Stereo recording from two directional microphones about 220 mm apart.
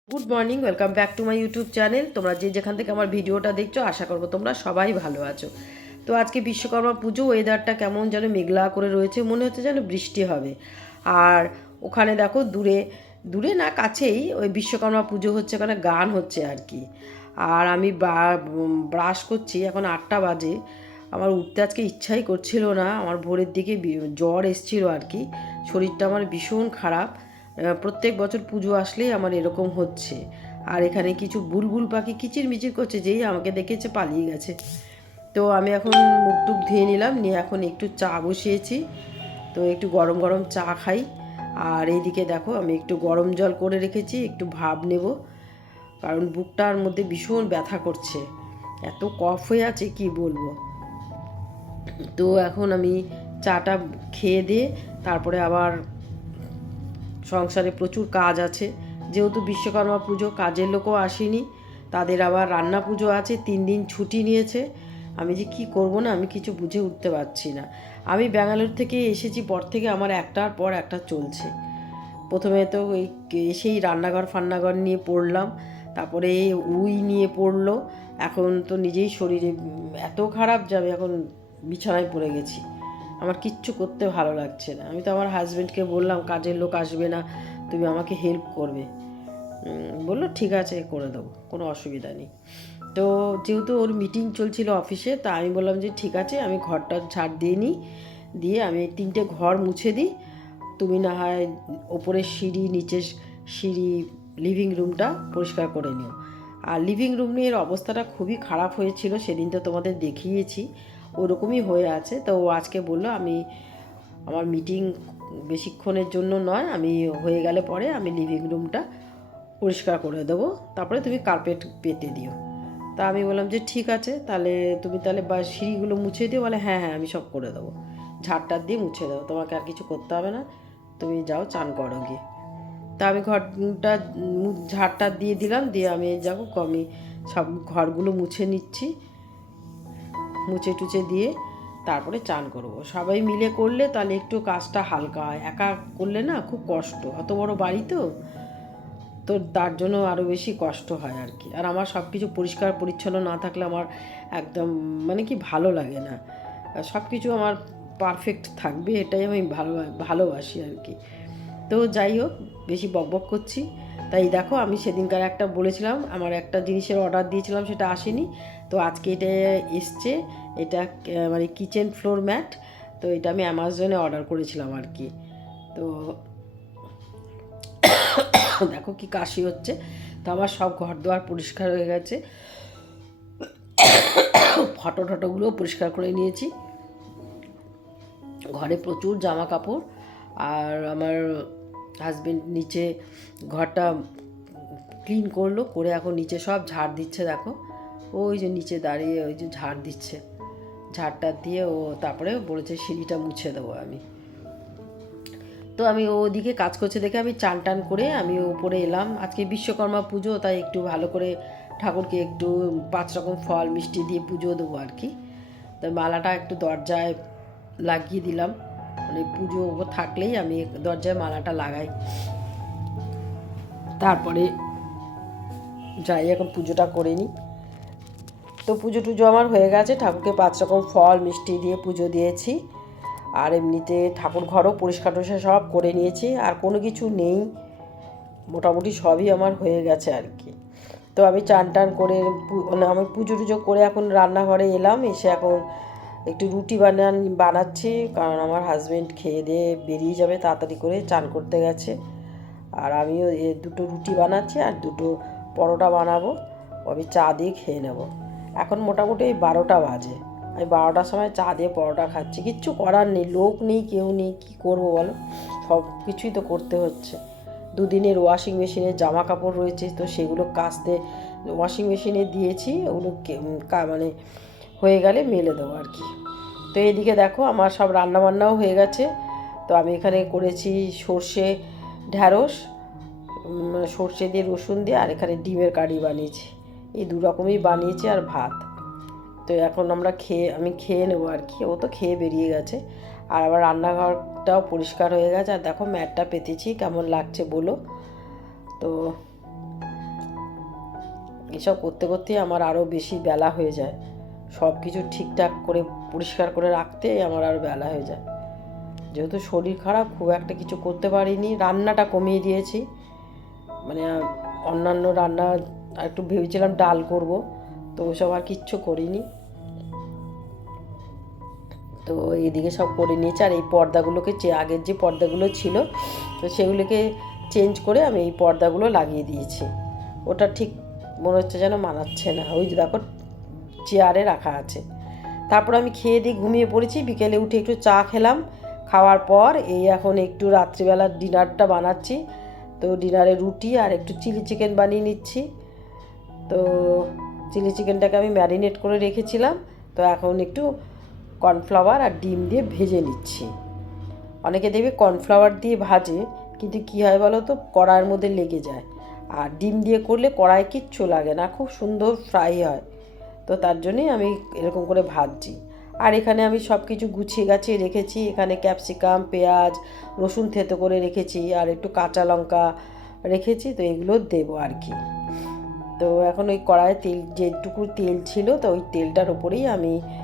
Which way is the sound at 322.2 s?
Centre (ahead or behind).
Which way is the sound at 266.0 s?
Centre (ahead or behind).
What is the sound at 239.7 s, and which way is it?
Speech, centre (ahead or behind).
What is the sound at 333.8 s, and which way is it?
Speech, centre (ahead or behind).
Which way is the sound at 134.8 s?
5° left (ahead or behind).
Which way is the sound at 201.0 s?
5° left (ahead or behind).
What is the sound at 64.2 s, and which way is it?
Speech, 35° right (ahead or behind).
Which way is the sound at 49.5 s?
5° left (ahead or behind).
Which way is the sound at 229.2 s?
Centre (ahead or behind).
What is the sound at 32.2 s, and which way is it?
Speech, 5° left (ahead or behind).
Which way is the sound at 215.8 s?
Centre (ahead or behind).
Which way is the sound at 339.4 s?
5° left (ahead or behind).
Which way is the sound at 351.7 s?
5° left (ahead or behind).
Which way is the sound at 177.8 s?
Centre (ahead or behind).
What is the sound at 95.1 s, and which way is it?
Speech, centre (ahead or behind).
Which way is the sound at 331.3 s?
Centre (ahead or behind).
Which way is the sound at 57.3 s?
5° left (ahead or behind).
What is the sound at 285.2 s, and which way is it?
A woman's voice, 5° left (ahead or behind).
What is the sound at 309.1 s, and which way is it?
Speech, centre (ahead or behind).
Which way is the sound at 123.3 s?
35° right (ahead or behind).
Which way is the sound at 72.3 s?
Centre (ahead or behind).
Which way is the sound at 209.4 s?
5° left (ahead or behind).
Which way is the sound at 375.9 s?
5° left (ahead or behind).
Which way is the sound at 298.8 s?
5° left (ahead or behind).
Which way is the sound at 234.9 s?
5° right (ahead or behind).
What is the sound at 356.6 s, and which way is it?
Speech, centre (ahead or behind).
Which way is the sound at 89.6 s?
Centre (ahead or behind).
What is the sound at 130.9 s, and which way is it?
Speech, 5° left (ahead or behind).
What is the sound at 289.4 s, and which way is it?
A woman's voice, 5° left (ahead or behind).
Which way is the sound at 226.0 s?
Centre (ahead or behind).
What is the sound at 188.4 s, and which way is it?
A woman's voice, 5° left (ahead or behind).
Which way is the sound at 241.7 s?
Centre (ahead or behind).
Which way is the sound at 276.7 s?
5° left (ahead or behind).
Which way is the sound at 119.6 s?
5° left (ahead or behind).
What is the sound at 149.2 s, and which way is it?
Speech, centre (ahead or behind).